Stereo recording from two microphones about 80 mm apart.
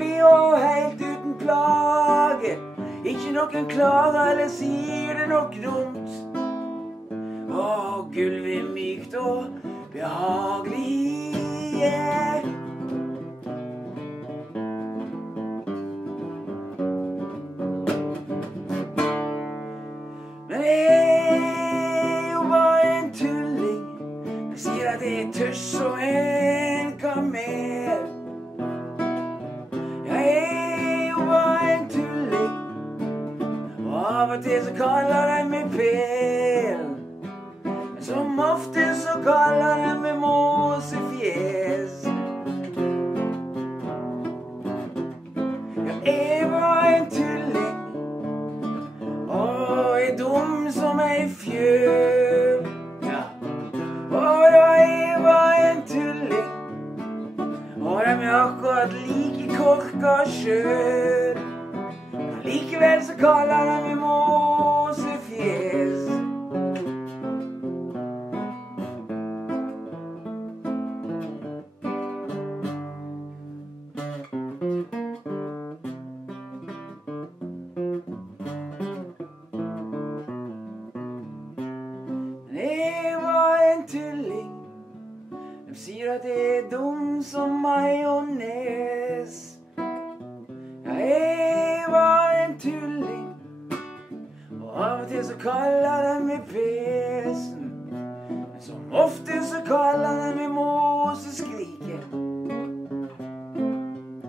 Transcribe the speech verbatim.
Vi var helt uten plage. Ikke noen klager eller sier det nok dumt. Og gulvet mykt og behagelig, yeah. Men jeg er jo bare en tulling. Jeg sier at jeg er tøss og en kamel. Jeg er jo bare en tulling, og av og til så kaller de meg pel. Men som ofte så kaller de meg måsefjes. Jeg er bare en tulling, og jeg er dum som ei fjøl. Ja. Og jeg er bare en tulling, og de er akkurat like korka sjøl. Likevel så kaller de meg måsefjes. Men jeg var en tulling. De sier at jeg er dum som majones. Jeg var en tulling, og av og til så kaller de meg pesen. Men som ofte så kaller de meg måseskrike.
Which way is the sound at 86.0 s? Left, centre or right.
Centre.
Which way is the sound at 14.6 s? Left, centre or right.
Centre.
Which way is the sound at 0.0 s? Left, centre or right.
Centre.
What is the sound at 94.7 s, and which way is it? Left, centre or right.
Music, centre.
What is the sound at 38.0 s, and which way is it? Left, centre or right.
Music, centre.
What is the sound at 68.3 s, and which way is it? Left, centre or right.
Music, centre.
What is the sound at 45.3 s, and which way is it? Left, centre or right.
Music, centre.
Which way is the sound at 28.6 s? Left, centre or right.
Centre.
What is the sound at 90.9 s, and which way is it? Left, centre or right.
Music, centre.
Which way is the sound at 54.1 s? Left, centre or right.
Centre.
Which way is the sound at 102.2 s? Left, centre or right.
Centre.